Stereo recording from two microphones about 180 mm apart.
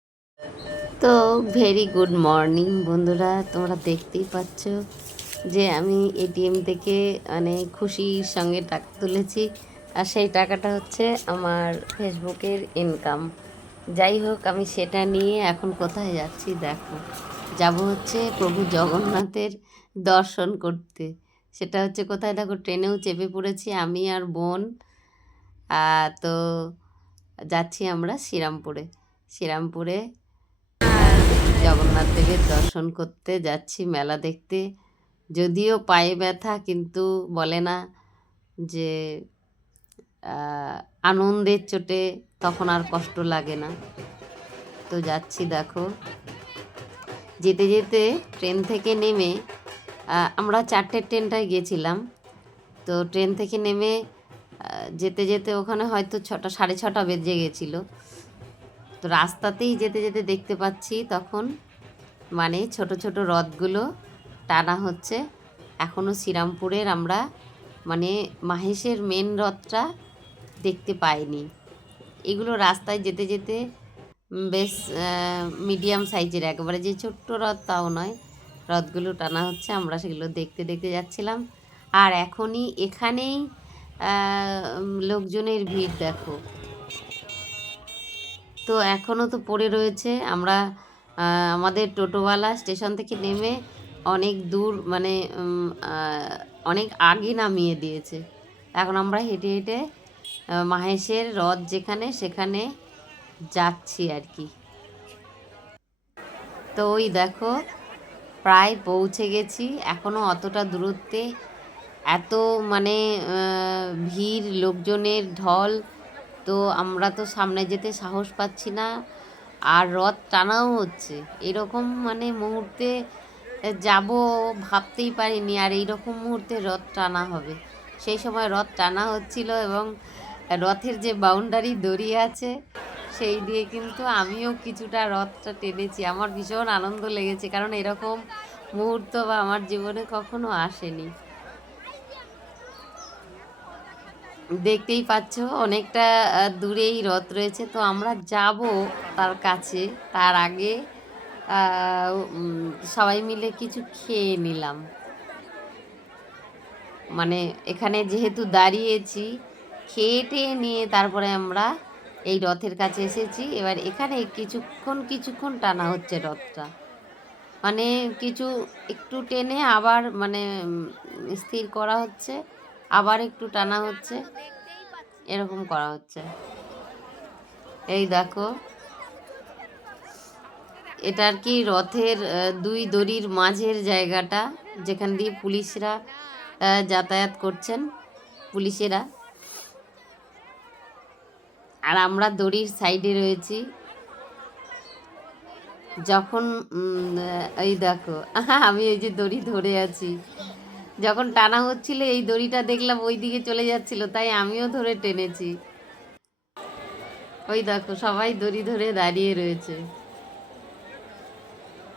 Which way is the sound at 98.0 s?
15° left (ahead or behind).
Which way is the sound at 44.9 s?
5° right (ahead or behind).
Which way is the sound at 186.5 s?
5° left (ahead or behind).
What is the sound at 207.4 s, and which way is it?
A woman's voice, 5° left (ahead or behind).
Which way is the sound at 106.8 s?
5° right (ahead or behind).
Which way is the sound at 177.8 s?
5° right (ahead or behind).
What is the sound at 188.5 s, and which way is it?
A woman's voice, centre (ahead or behind).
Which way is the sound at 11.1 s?
15° left (ahead or behind).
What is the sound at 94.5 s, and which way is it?
Speech, 5° right (ahead or behind).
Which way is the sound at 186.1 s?
20° right (ahead or behind).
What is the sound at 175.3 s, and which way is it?
Speech, 5° left (ahead or behind).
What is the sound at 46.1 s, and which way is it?
Music, 30° left (ahead or behind).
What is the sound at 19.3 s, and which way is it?
Speech, centre (ahead or behind).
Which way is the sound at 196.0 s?
10° left (ahead or behind).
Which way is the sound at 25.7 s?
Centre (ahead or behind).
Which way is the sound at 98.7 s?
5° right (ahead or behind).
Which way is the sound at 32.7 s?
Centre (ahead or behind).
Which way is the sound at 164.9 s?
5° left (ahead or behind).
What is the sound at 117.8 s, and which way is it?
Speech, 5° left (ahead or behind).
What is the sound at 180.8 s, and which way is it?
Speech, 5° right (ahead or behind).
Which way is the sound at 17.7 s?
25° right (ahead or behind).